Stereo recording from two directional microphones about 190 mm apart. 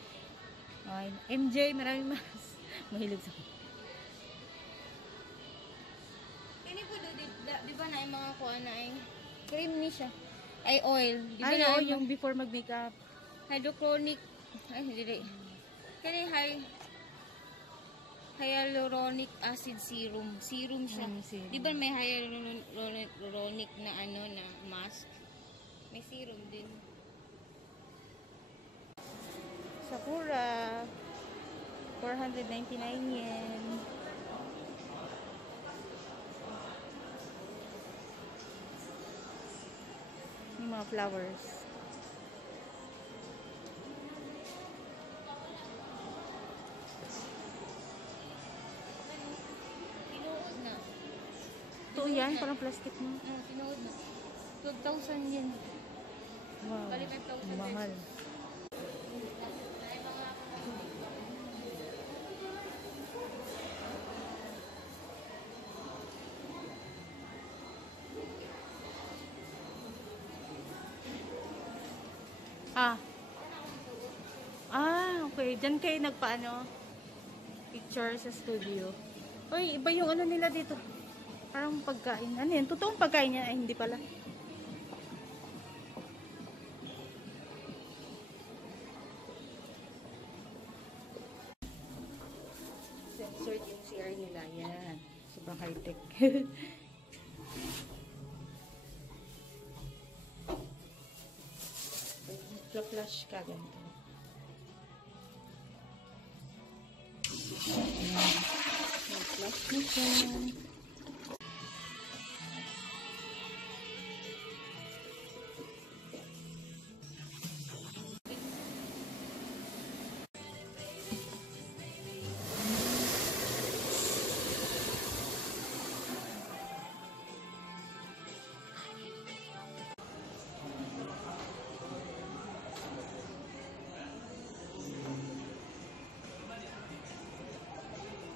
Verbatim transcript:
Okay. M J, maraming mas. Mahilig sa kini po, di, di ba na yung mga kuha na ay cream ni siya. Ay, oil. Di ay, na oh, yung before mag-makeup. Hydrochronic. Ay, hindi rin. Kini high hyaluronic acid serum. Serum siya. Mm, serum. Di ba may hyaluronic na ano na mask? May serum din. Sakura. four hundred ninety-nine yen. Yung mga flowers. Tinuod na. Ito yan, parang plastic mo. Uh, tinuod na. twelve thousand yen. Wow. Mahal. Ah. Ah, okay. Diyan kayo nagpaano? Picture sa studio. Uy, iba yung ano nila dito. Parang pagkain. Ano yan? Totoong pagkain yan. Ay, hindi pala. Sensor yung C R nila. Yan. Sobrang high-tech. Flash ka ganito. Ayan. Flash na siya.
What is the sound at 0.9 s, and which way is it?
Speech, centre (ahead or behind).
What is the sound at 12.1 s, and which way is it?
Speech, 15° left (ahead or behind).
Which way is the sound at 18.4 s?
55° left (ahead or behind).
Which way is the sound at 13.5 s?
60° left (ahead or behind).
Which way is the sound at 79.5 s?
20° left (ahead or behind).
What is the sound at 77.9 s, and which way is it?
A woman's voice, 10° left (ahead or behind).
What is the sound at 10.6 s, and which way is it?
Speech, 60° left (ahead or behind).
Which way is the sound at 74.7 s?
5° left (ahead or behind).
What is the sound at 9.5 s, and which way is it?
Speech, 50° left (ahead or behind).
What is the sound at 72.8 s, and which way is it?
Speech, 5° left (ahead or behind).